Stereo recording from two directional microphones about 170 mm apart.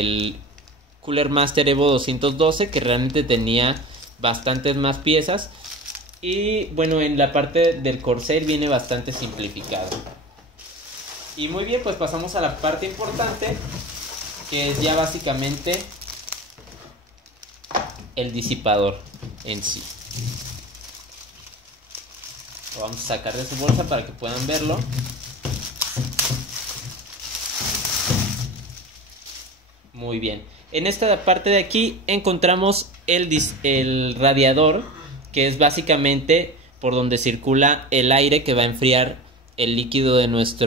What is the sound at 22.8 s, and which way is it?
Speech, 35° right (ahead or behind).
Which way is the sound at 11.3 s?
30° right (ahead or behind).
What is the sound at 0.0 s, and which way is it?
Speech, 35° right (ahead or behind).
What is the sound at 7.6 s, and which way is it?
Speech, 35° right (ahead or behind).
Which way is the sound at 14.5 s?
30° right (ahead or behind).